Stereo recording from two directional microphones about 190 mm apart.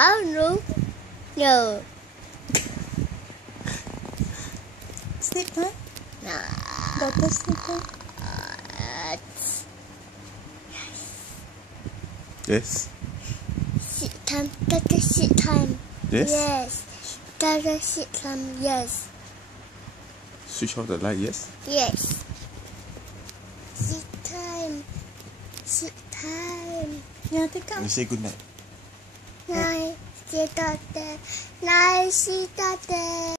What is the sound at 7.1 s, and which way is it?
Speech, 5° left (ahead or behind).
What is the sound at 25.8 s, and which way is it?
Child singing, 15° left (ahead or behind).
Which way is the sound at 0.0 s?
10° left (ahead or behind).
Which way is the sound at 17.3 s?
10° left (ahead or behind).